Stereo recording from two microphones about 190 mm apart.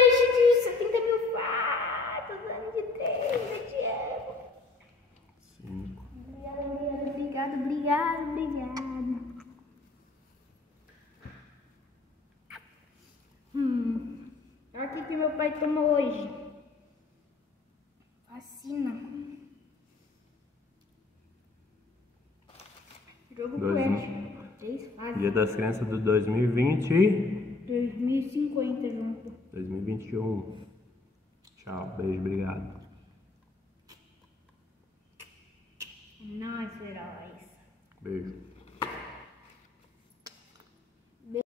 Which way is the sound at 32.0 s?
15° right (ahead or behind).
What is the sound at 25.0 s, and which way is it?
A man's voice, 15° right (ahead or behind).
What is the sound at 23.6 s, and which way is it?
A man's voice, 10° right (ahead or behind).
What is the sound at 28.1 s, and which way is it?
A man's voice, 15° right (ahead or behind).